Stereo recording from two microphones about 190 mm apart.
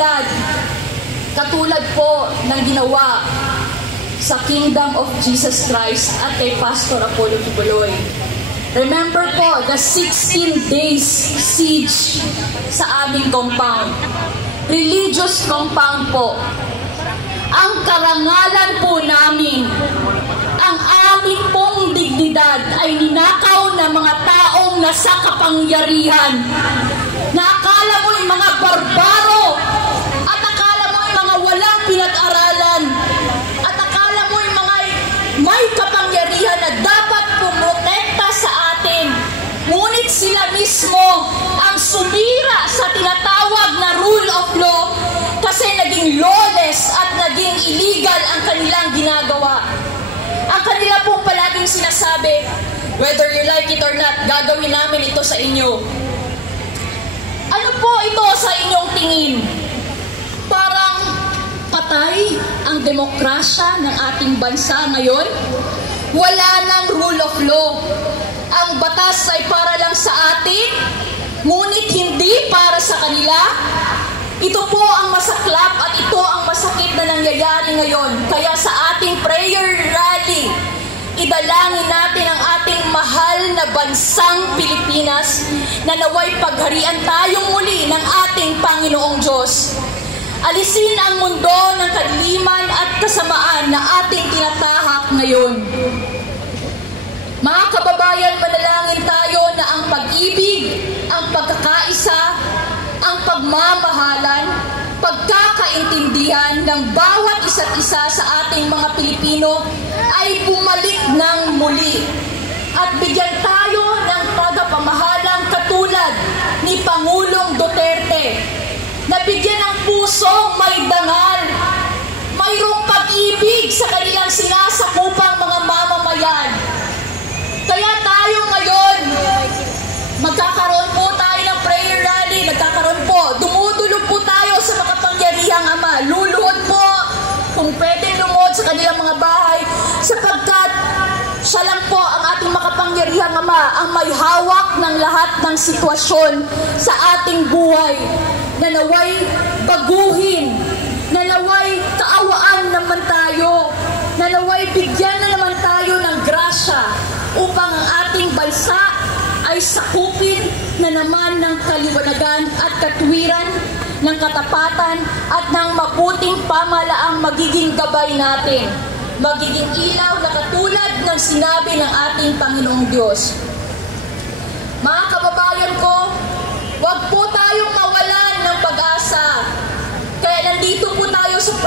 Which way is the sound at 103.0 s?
50° right (ahead or behind).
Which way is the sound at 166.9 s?
10° right (ahead or behind).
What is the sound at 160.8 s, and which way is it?
A woman's voice, 65° left (ahead or behind).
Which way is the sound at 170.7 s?
50° right (ahead or behind).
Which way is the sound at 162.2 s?
55° left (ahead or behind).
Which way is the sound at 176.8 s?
45° right (ahead or behind).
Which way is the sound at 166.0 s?
Centre (ahead or behind).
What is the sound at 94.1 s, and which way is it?
Music, 50° right (ahead or behind).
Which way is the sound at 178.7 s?
50° right (ahead or behind).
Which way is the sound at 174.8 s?
50° right (ahead or behind).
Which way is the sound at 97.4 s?
50° right (ahead or behind).